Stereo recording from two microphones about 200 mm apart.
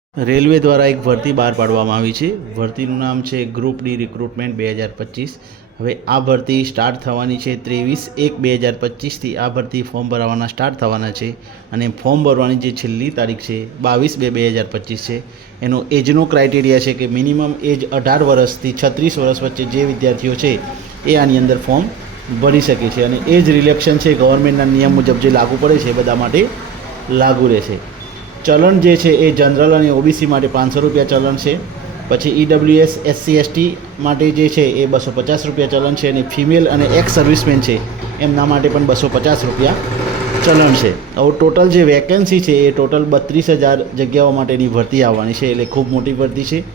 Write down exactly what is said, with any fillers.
Railway દ્વારા એક ભરતી બહાર પાડવામાં આવી છે. ભરતીનું નામ છે ગ્રુપ ડી રિક્રુટમેન્ટ બે હજાર પચીસ. હવે આ ભરતી સ્ટાર્ટ થવાની છે ત્રેવીસ એક બે હજાર પચીસથી આ ભરતી ફોર્મ ભરવાના સ્ટાર્ટ થવાના છે અને ફોર્મ ભરવાની જે છેલ્લી તારીખ છે બાવીસ બે બે હજાર પચીસ છે. એનો એજનો ક્રાઇટેરિયા છે કે મિનિમમ એજ અઢાર વર્ષથી છત્રીસ વર્ષ વચ્ચે જે વિદ્યાર્થીઓ છે એ આની અંદર ફોર્મ ભરી શકે છે અને એજ રિલેક્શન છે ગવર્મેન્ટના નિયમ મુજબ જે લાગુ પડે છે બધા માટે લાગુ રહેશે. ચલણ જે છે એ જનરલ અને ઓબીસી માટે પાંચસો રૂપિયા ચલણ છે. પછી ઈડબ્લ્યુએસ એસસી એસટી માટે જે છે એ બસો પચાસ રૂપિયા ચલણ છે અને ફિમેલ અને એક્સ સર્વિસમેન છે એમના માટે પણ બસો પચાસ રૂપિયા ચલણ છે. હવે ટોટલ જે વેકેન્સી છે એ ટોટલ બત્રીસ હજાર જગ્યાઓ માટેની ભરતી આવવાની છે એટલે ખૂબ મોટી ભરતી છે.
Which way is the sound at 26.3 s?
45° right (ahead or behind).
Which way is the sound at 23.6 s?
50° right (ahead or behind).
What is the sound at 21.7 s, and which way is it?
Speech, 45° right (ahead or behind).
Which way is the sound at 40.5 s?
55° right (ahead or behind).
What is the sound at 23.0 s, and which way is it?
Speech, 50° right (ahead or behind).